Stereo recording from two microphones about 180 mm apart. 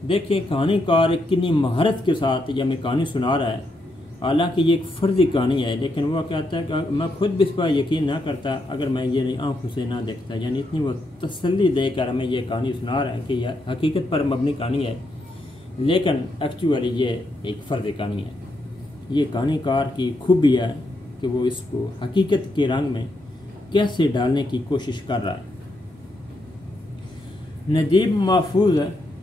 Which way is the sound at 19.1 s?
25° left (ahead or behind).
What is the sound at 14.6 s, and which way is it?
Speech, 30° left (ahead or behind).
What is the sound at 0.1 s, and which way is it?
Speech, 30° left (ahead or behind).